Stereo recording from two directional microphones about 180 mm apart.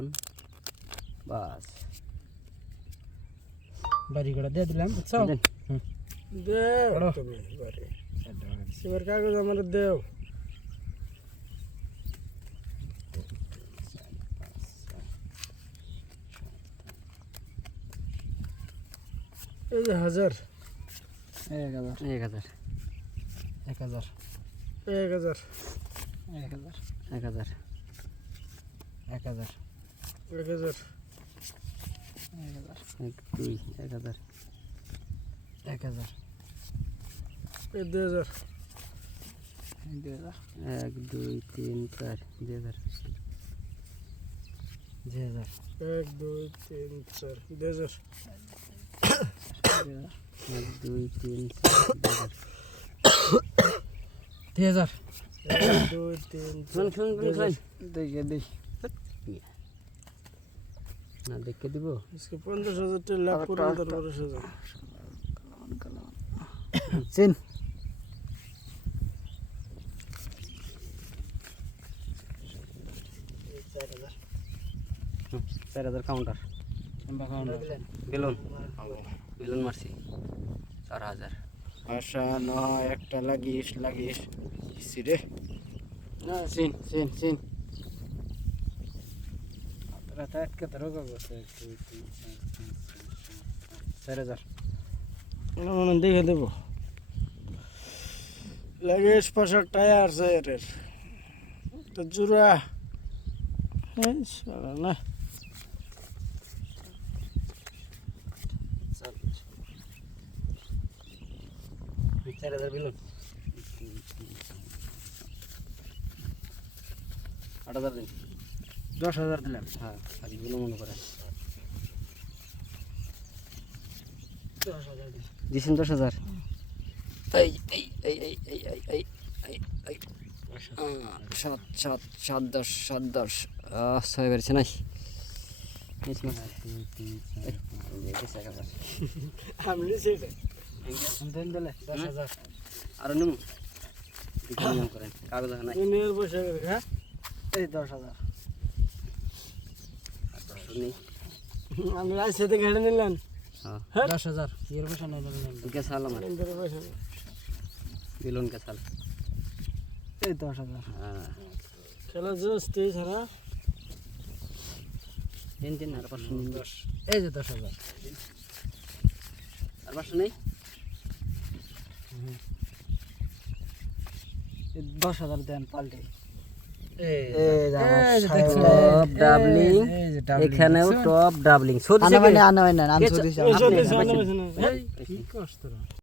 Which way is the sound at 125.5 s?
15° left (ahead or behind).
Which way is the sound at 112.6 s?
45° right (ahead or behind).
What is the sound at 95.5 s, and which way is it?
Speech, 40° left (ahead or behind).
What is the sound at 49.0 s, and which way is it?
Cough, 45° right (ahead or behind).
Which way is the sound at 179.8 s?
65° right (ahead or behind).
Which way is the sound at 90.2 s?
5° right (ahead or behind).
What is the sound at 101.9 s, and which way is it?
Speech, 45° left (ahead or behind).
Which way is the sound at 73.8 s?
45° right (ahead or behind).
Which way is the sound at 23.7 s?
35° right (ahead or behind).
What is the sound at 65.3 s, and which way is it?
Wild animals, 15° left (ahead or behind).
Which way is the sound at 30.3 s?
50° right (ahead or behind).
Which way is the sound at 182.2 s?
25° left (ahead or behind).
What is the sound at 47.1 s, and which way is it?
Speech, 40° right (ahead or behind).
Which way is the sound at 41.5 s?
10° right (ahead or behind).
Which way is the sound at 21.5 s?
20° right (ahead or behind).